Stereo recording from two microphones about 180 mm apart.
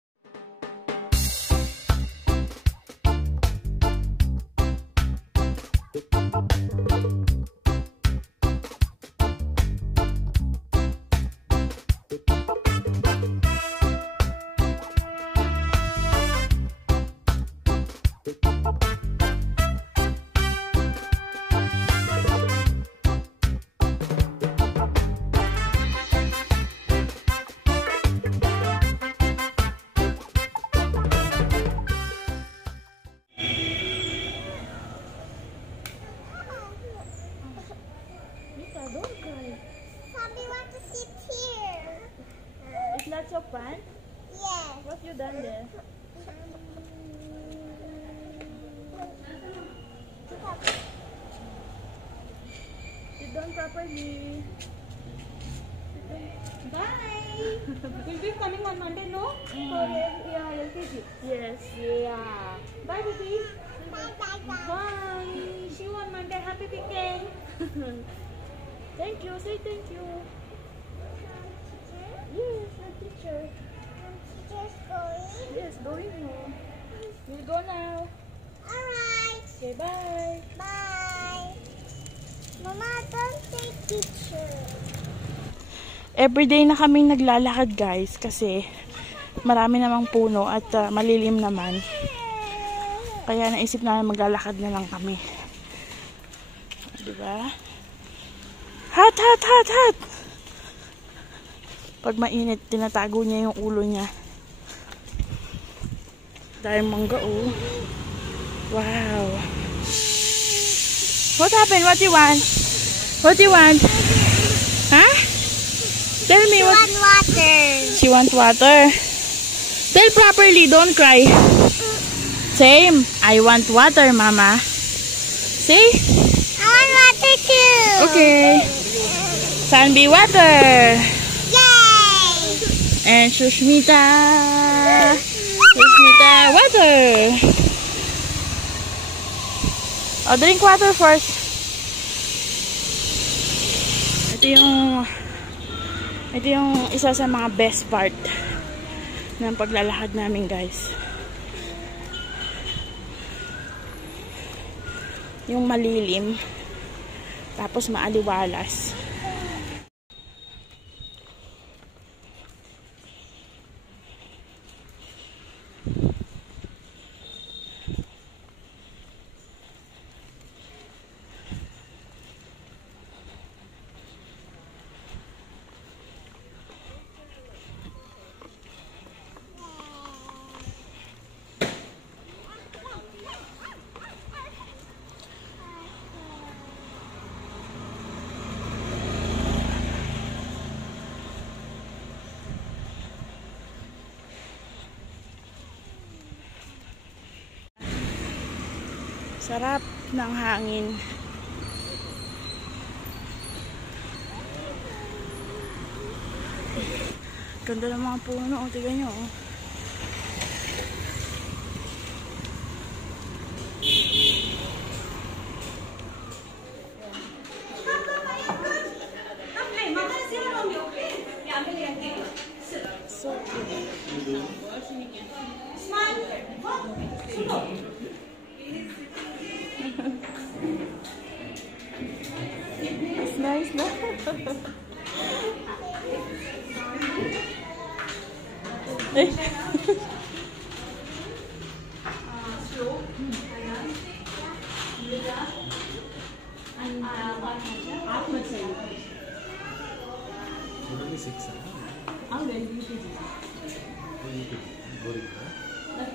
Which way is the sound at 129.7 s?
30° right (ahead or behind).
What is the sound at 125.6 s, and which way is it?
Speech, 25° right (ahead or behind).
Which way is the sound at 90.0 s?
Centre (ahead or behind).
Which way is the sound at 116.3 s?
35° right (ahead or behind).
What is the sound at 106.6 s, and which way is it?
Speech, 5° right (ahead or behind).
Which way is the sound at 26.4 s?
Centre (ahead or behind).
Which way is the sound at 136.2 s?
60° right (ahead or behind).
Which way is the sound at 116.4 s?
25° right (ahead or behind).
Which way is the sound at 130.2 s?
15° right (ahead or behind).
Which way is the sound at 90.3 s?
15° right (ahead or behind).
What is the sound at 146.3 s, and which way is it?
Speech, 15° right (ahead or behind).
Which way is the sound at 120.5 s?
40° right (ahead or behind).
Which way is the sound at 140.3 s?
20° right (ahead or behind).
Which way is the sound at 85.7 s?
10° right (ahead or behind).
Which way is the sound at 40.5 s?
15° right (ahead or behind).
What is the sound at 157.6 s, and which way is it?
Speech, 20° right (ahead or behind).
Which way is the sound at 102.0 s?
15° right (ahead or behind).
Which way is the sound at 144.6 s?
10° right (ahead or behind).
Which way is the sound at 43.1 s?
10° right (ahead or behind).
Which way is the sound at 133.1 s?
65° right (ahead or behind).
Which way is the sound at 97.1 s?
40° right (ahead or behind).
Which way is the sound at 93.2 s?
15° right (ahead or behind).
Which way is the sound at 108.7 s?
Centre (ahead or behind).